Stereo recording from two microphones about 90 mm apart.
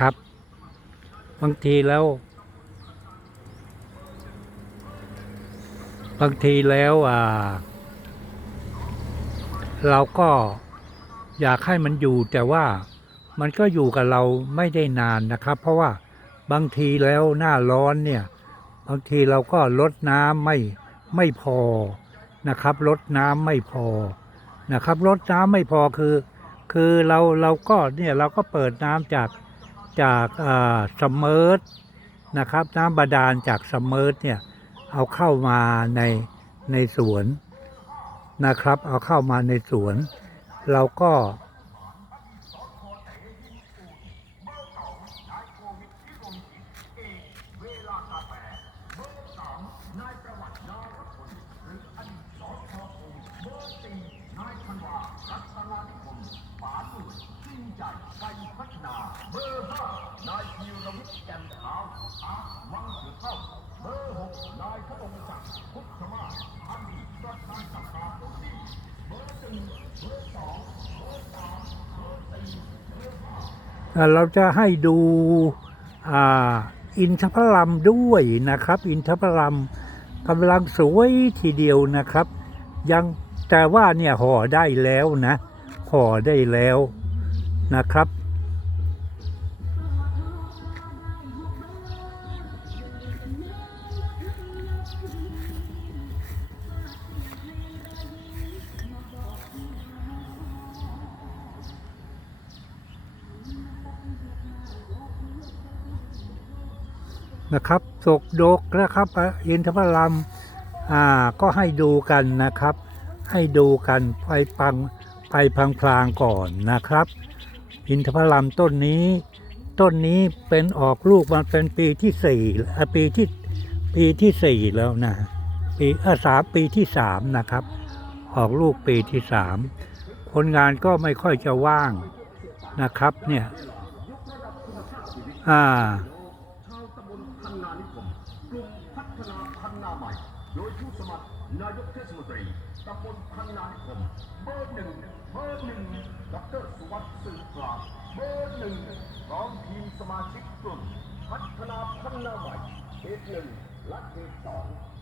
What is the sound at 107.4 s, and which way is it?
A man's voice, 30° left (ahead or behind).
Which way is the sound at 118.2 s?
40° left (ahead or behind).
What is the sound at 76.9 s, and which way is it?
Speech, 35° left (ahead or behind).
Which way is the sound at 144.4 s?
35° left (ahead or behind).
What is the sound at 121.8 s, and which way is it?
Speech, 60° left (ahead or behind).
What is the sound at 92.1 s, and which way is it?
Music, 45° left (ahead or behind).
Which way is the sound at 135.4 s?
25° left (ahead or behind).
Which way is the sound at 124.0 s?
40° left (ahead or behind).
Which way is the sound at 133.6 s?
25° left (ahead or behind).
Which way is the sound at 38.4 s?
35° left (ahead or behind).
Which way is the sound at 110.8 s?
40° left (ahead or behind).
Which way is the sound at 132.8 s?
25° left (ahead or behind).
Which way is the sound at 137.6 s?
30° left (ahead or behind).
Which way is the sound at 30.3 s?
25° left (ahead or behind).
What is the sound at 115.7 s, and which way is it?
Speech, 40° left (ahead or behind).